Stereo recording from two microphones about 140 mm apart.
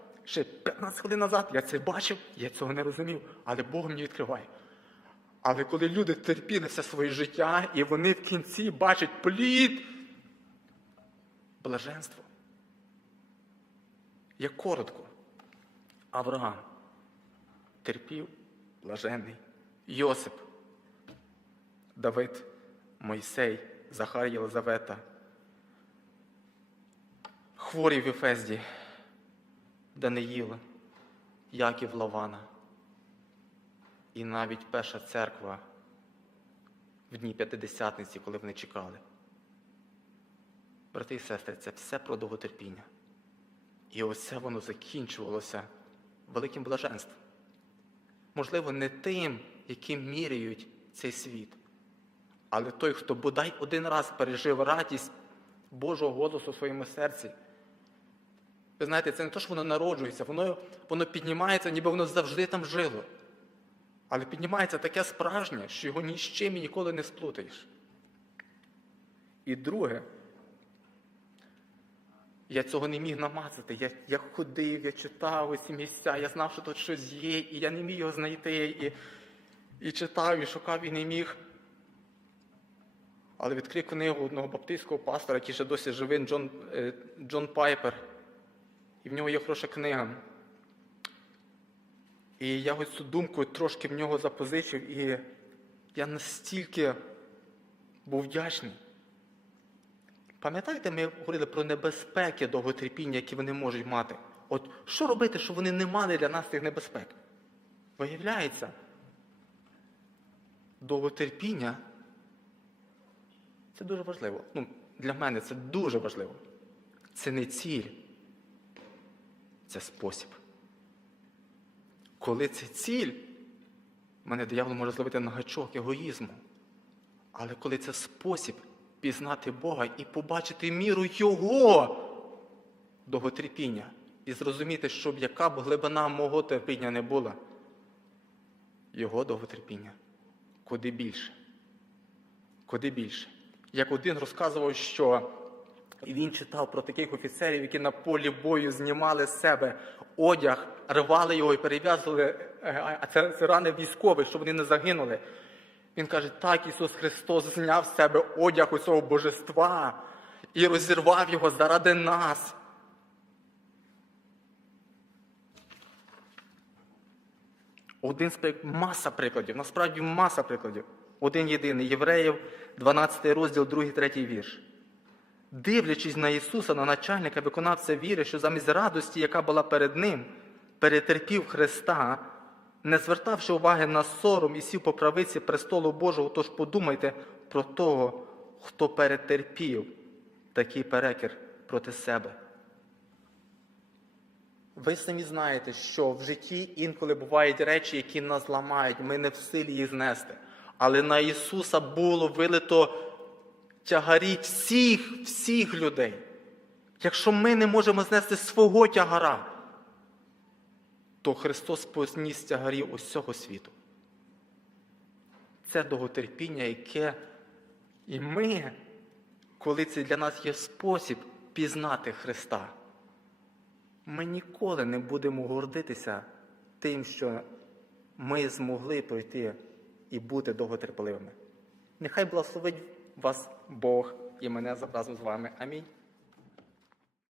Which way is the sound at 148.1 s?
Centre (ahead or behind).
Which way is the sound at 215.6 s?
10° left (ahead or behind).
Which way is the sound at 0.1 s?
Centre (ahead or behind).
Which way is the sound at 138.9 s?
Centre (ahead or behind).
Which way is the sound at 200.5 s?
10° left (ahead or behind).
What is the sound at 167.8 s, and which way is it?
Speech, 10° left (ahead or behind).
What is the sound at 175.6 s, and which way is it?
A man's voice, 5° left (ahead or behind).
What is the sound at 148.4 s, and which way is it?
A man's voice, 15° left (ahead or behind).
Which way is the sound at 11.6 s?
Centre (ahead or behind).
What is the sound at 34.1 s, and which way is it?
Speech, centre (ahead or behind).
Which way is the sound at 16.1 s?
15° right (ahead or behind).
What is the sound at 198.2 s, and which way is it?
A man's voice, 25° right (ahead or behind).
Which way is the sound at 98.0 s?
10° right (ahead or behind).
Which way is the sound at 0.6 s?
15° left (ahead or behind).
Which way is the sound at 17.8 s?
10° right (ahead or behind).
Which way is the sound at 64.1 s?
Centre (ahead or behind).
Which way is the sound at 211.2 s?
Centre (ahead or behind).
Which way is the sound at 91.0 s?
Centre (ahead or behind).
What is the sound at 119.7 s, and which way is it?
A man's voice, centre (ahead or behind).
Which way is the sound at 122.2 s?
Centre (ahead or behind).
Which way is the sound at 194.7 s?
30° right (ahead or behind).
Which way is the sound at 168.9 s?
Centre (ahead or behind).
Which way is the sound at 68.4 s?
Centre (ahead or behind).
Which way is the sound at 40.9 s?
5° left (ahead or behind).